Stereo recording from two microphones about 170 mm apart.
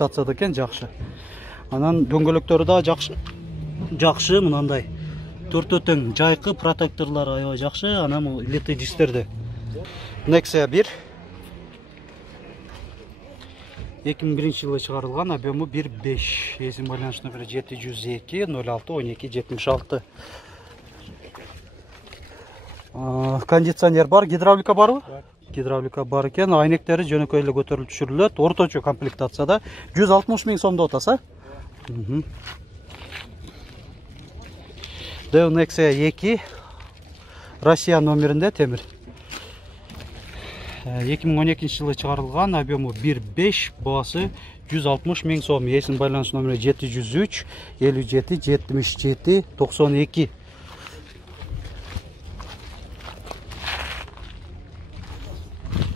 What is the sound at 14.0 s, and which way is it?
A man's voice, 15° left (ahead or behind).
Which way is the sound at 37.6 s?
5° right (ahead or behind).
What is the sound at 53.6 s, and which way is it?
Walk, 10° right (ahead or behind).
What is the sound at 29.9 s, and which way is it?
Speech, 15° right (ahead or behind).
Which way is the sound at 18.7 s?
5° left (ahead or behind).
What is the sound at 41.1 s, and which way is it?
Speech, 5° left (ahead or behind).